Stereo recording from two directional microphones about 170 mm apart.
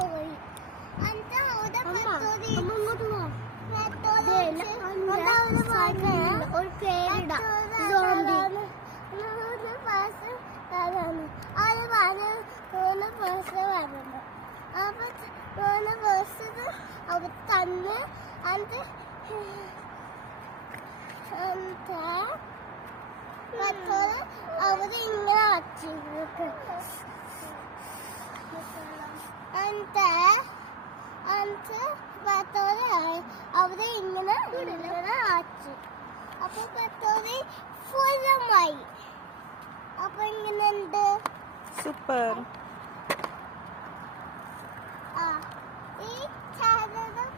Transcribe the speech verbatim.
Ante, ante, Patori, അവിടെ ഇങ്ങനെ ഇങ്ങനെ ആച്ചു. അപ്പൊ പത്തോറി ഫുള്ളമായി. അപ്പൊ ഇങ്ങനെ ഉണ്ട്. സൂപ്പർ. ആ ഈ ചാനൽ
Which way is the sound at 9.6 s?
30° left (ahead or behind).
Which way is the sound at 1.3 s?
45° left (ahead or behind).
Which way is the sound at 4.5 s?
10° left (ahead or behind).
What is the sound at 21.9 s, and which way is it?
Speech, 25° left (ahead or behind).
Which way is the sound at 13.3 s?
25° left (ahead or behind).